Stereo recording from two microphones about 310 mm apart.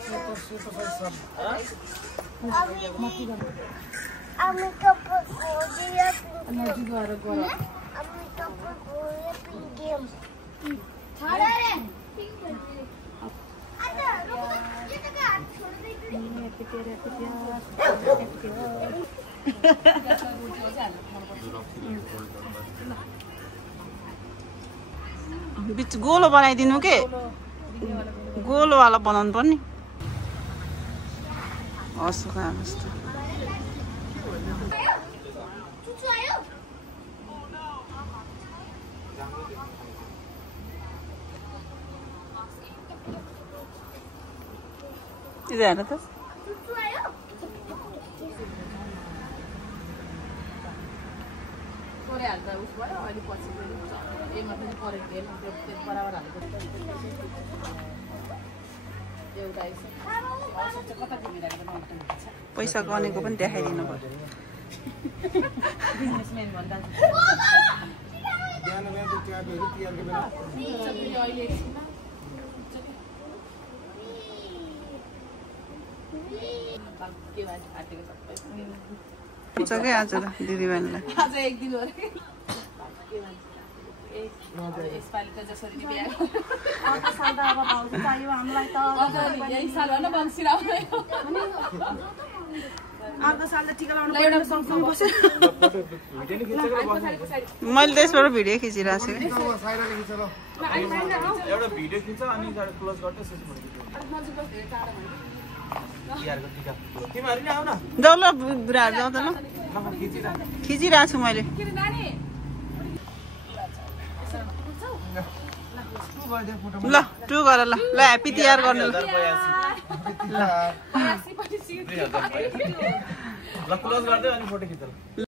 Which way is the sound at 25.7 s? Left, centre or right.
Centre.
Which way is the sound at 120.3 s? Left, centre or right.
Centre.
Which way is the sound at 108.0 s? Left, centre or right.
Centre.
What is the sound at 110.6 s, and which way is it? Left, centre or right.
A man's voice, centre.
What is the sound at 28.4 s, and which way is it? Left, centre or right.
Speech, centre.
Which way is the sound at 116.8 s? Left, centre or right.
Centre.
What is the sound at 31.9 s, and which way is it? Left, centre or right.
Speech, centre.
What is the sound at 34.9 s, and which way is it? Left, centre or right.
Bow-wow, centre.